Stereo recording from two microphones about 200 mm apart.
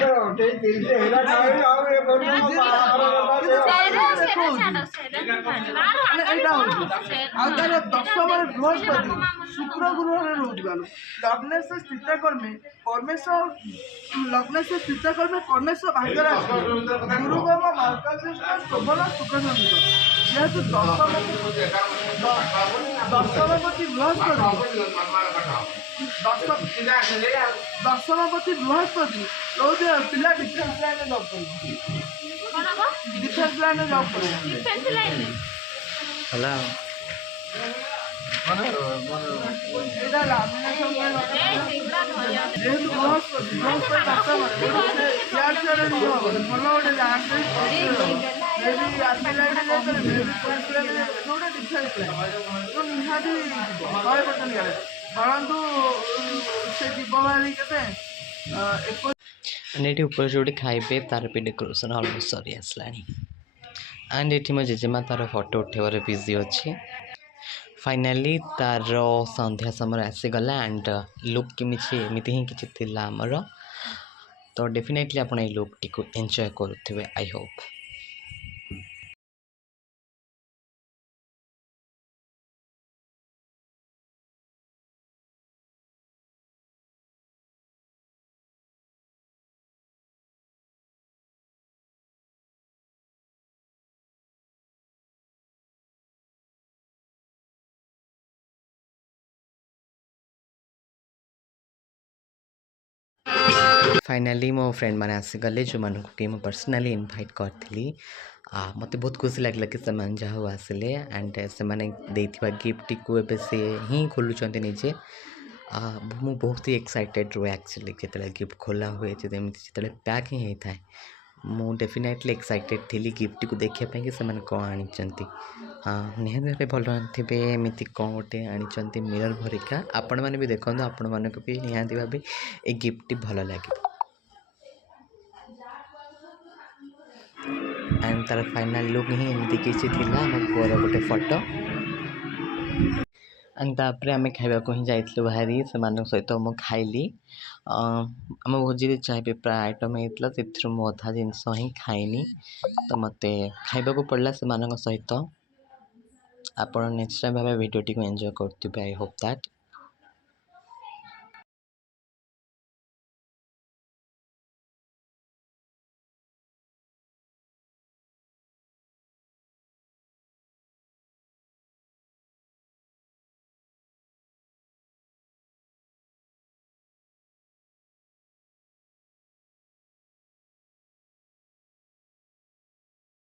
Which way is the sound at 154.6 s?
25° left (ahead or behind).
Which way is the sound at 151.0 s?
15° left (ahead or behind).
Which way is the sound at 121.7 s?
25° left (ahead or behind).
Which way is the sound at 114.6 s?
15° left (ahead or behind).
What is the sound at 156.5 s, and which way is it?
Speech, 15° left (ahead or behind).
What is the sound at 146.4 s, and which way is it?
Speech, 15° left (ahead or behind).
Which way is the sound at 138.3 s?
15° left (ahead or behind).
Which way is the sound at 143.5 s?
15° left (ahead or behind).